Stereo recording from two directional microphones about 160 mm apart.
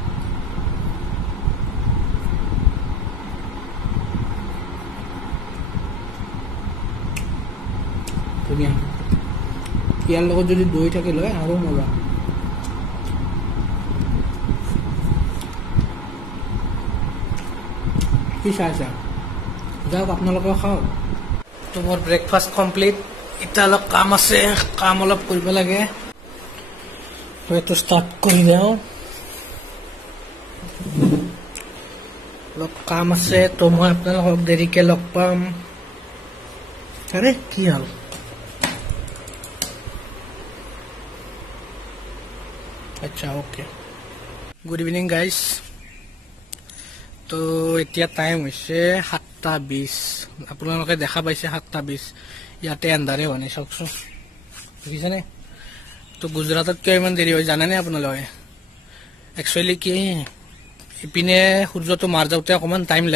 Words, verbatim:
ধুনীয়া ইয়াৰ লগত যদি দৈ থাকে লয় আৰু মজা কি চাইছা যাওক আপোনালোকে খাওক তো মোৰ ব্ৰেকফাষ্ট কমপ্লিট এটা অলপ কাম আছে কাম অলপ কৰিব লাগে তো এইটো ষ্টাৰ্ট কৰি দিওঁ অলপ কাম আছে তো মই আপোনালোকক দেৰিকে লগ পাম আৰে কি হ'ল আচ্ছা ওকে গুড ইভিনিং গাইজ তো এতিয়া টাইম হৈছে সাতটা বিশ আপোনালোকে দেখা পাইছে সাতটা বিশ ইয়াতে আন্ধাৰে হোৱা নাই চাওকচোন দেখিছেনে তো গুজৰাটত কিয় ইমান দেৰি হয় জানেনে আপোনালোকে একচুৱেলি কি ইপিনে সূৰ্যটো মাৰ যাওঁতে অকণমান টাইম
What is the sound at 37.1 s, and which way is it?
Speech, 20° right (ahead or behind).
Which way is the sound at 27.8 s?
45° right (ahead or behind).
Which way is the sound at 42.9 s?
Centre (ahead or behind).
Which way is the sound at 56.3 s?
5° left (ahead or behind).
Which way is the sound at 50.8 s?
Centre (ahead or behind).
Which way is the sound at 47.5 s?
5° left (ahead or behind).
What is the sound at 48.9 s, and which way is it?
A man's voice, 15° left (ahead or behind).